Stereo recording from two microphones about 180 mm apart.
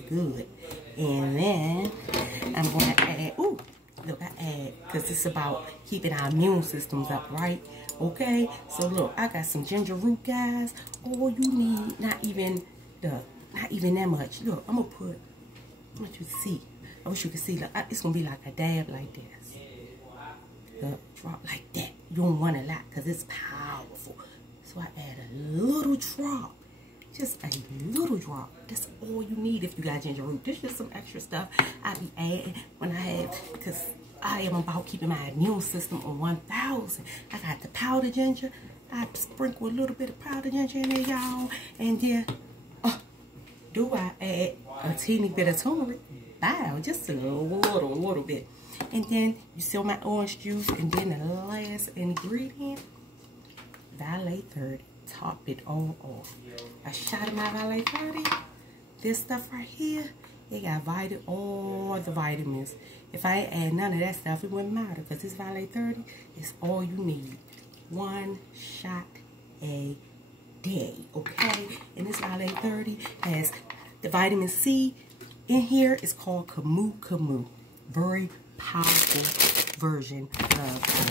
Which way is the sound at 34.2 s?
10° right (ahead or behind).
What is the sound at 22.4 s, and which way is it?
Speech, 20° right (ahead or behind).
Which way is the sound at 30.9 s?
10° right (ahead or behind).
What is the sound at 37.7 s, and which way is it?
A woman's voice, 15° right (ahead or behind).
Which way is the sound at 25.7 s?
20° right (ahead or behind).